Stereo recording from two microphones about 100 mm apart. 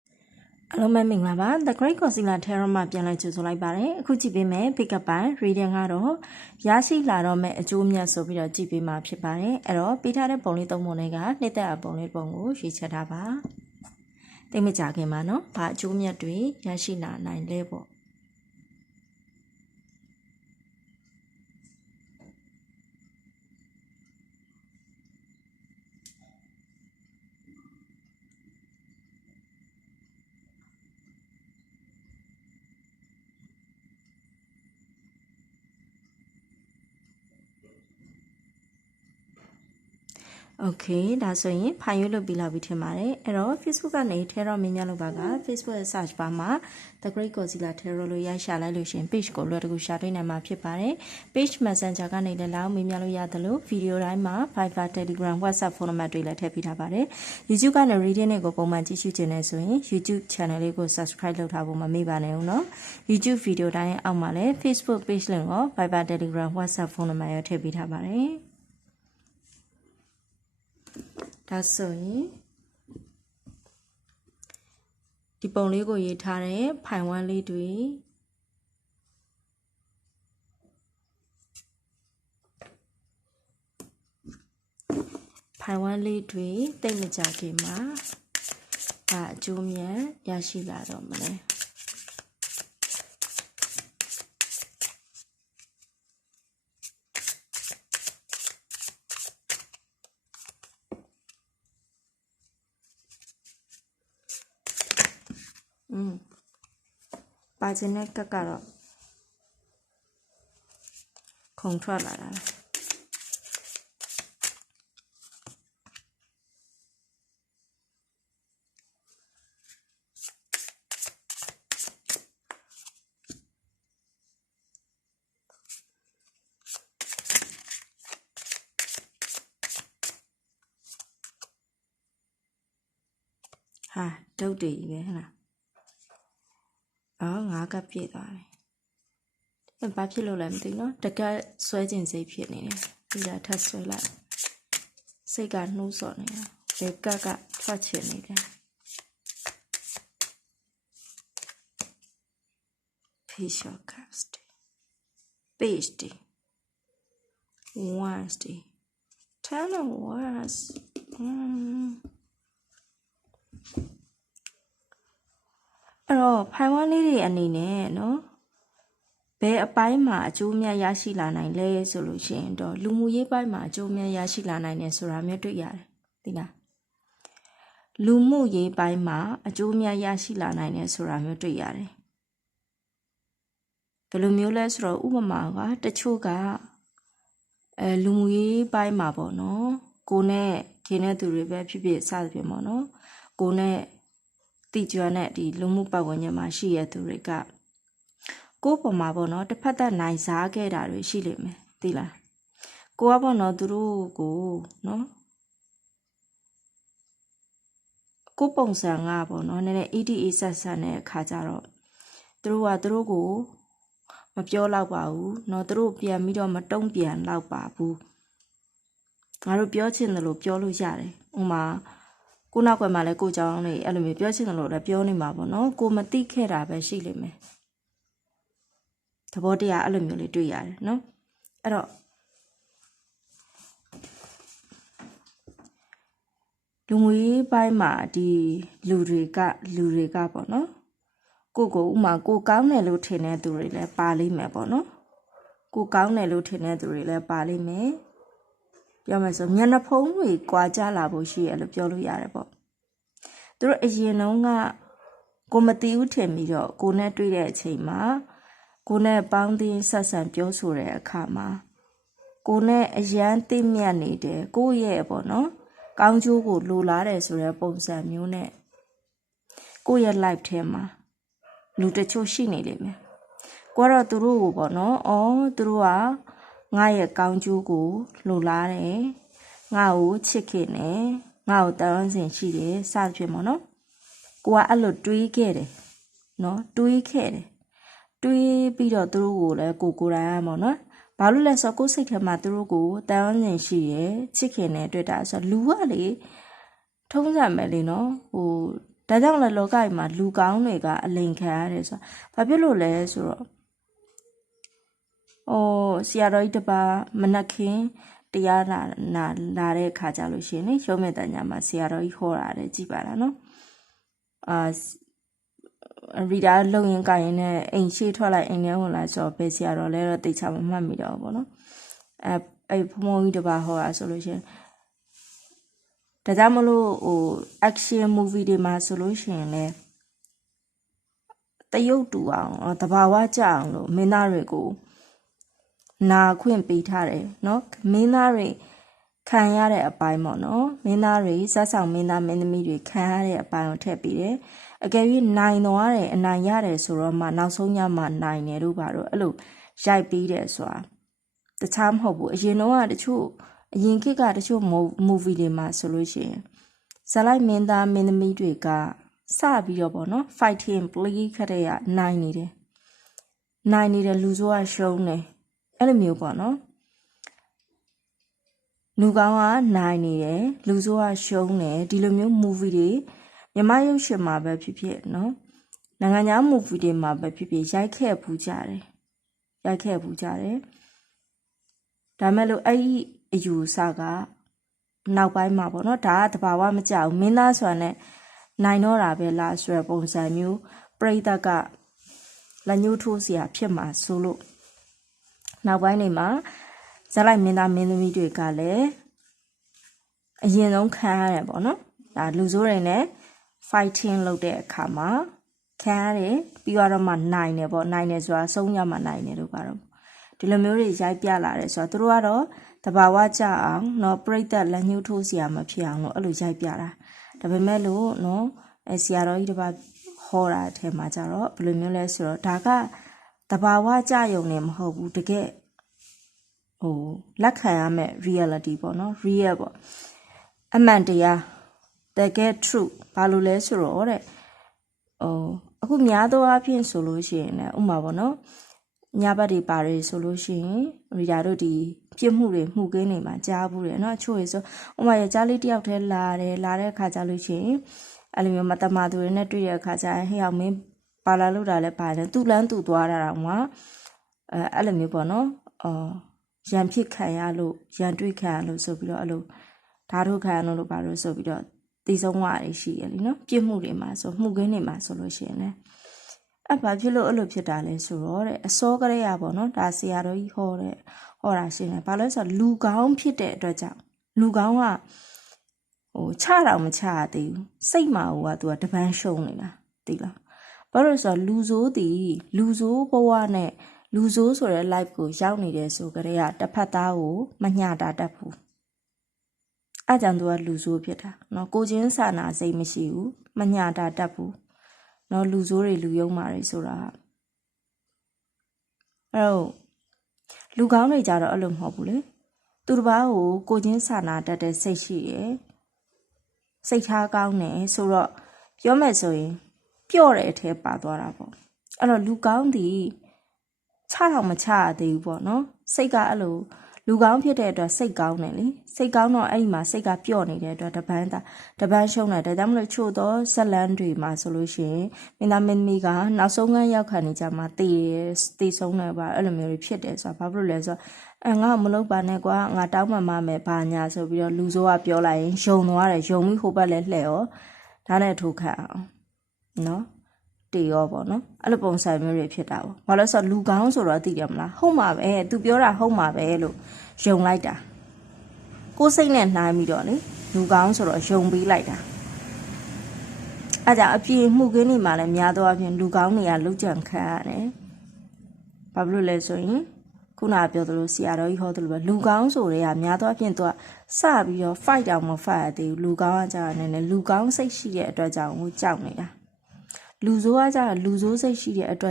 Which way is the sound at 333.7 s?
25° right (ahead or behind).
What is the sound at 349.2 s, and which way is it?
Speech, 10° right (ahead or behind).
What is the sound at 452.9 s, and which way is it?
Speech, 15° right (ahead or behind).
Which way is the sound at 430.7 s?
35° right (ahead or behind).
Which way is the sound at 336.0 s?
30° right (ahead or behind).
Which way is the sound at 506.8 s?
25° right (ahead or behind).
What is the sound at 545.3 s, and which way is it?
A woman's voice, 20° right (ahead or behind).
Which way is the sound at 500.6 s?
25° right (ahead or behind).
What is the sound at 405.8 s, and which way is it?
A woman's voice, 25° right (ahead or behind).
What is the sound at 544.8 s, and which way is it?
Speech, 40° right (ahead or behind).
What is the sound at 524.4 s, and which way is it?
A woman's voice, 30° right (ahead or behind).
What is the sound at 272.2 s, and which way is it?
A woman's voice, 10° right (ahead or behind).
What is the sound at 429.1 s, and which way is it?
Speech, 20° right (ahead or behind).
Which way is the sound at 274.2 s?
15° right (ahead or behind).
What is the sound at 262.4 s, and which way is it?
Speech, 25° right (ahead or behind).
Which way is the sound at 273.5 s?
20° right (ahead or behind).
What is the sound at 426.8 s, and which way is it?
Speech, 25° right (ahead or behind).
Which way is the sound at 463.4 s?
10° right (ahead or behind).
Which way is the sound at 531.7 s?
35° right (ahead or behind).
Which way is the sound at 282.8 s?
5° right (ahead or behind).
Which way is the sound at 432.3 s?
25° right (ahead or behind).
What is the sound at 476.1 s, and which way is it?
Speech, 30° right (ahead or behind).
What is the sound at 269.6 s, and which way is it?
Speech, 15° right (ahead or behind).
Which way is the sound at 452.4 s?
40° right (ahead or behind).